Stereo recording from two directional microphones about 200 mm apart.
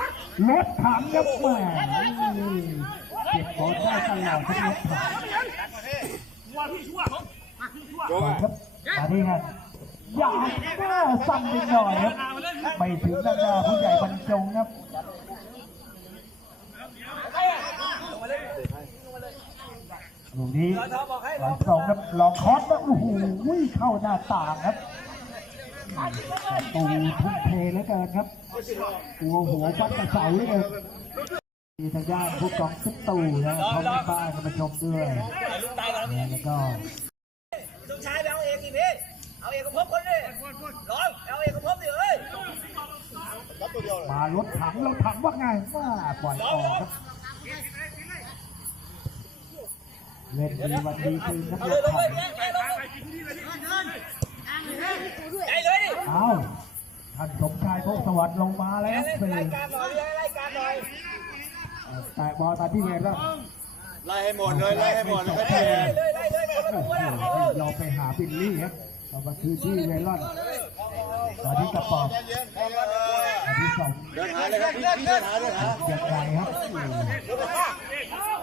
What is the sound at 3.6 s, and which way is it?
A man's voice, centre (ahead or behind).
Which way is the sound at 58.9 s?
50° right (ahead or behind).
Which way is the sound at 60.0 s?
55° right (ahead or behind).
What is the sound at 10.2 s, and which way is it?
A man's voice, centre (ahead or behind).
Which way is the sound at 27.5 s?
30° left (ahead or behind).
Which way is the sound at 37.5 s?
55° right (ahead or behind).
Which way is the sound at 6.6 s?
15° right (ahead or behind).